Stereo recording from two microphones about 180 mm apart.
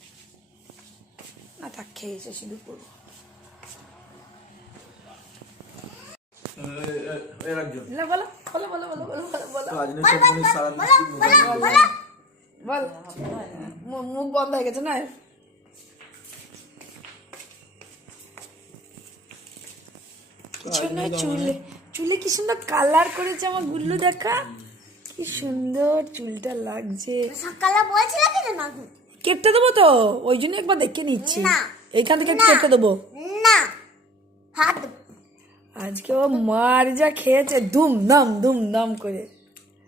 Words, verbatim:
না থাক, খেয়ে এসে সিঁদুর পরবো। মুখ বন্ধ হয়ে গেছে না? চুলে চুলে কি সুন্দর কালার করেছে আমার গুল্লু, দেখা কি সুন্দর চুলটা লাগছে। কেটে দেবো তো, ওই জন্য একবার দেখে নিচ্ছি। এইখান থেকে কেটে দেবো না, আজকে ও মার যা খেয়েছে দুম দাম দুম দাম করে।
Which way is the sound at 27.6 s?
5° left (ahead or behind).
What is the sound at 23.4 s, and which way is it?
A woman's voice, 25° right (ahead or behind).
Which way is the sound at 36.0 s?
10° right (ahead or behind).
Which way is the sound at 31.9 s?
25° right (ahead or behind).